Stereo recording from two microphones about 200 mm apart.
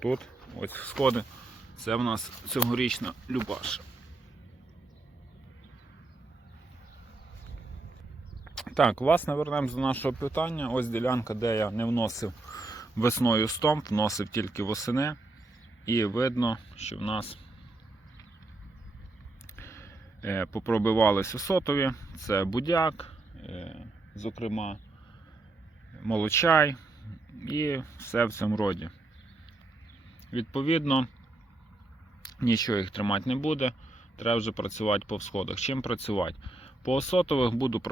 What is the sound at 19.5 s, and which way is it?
Speech, 10° left (ahead or behind).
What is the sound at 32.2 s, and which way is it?
Speech, 20° left (ahead or behind).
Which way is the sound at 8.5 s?
5° left (ahead or behind).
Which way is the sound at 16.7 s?
35° left (ahead or behind).